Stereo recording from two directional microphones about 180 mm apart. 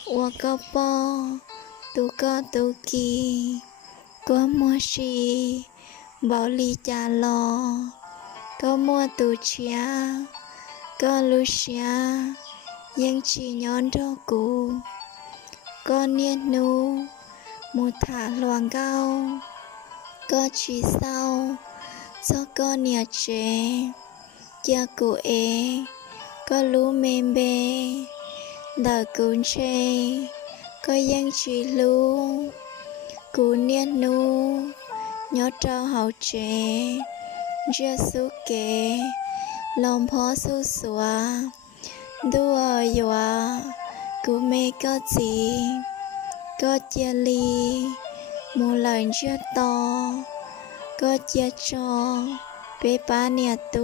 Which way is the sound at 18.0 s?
55° left (ahead or behind).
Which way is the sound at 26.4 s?
55° left (ahead or behind).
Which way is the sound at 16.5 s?
45° left (ahead or behind).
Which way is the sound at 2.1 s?
55° left (ahead or behind).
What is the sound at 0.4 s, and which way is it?
Music, 50° left (ahead or behind).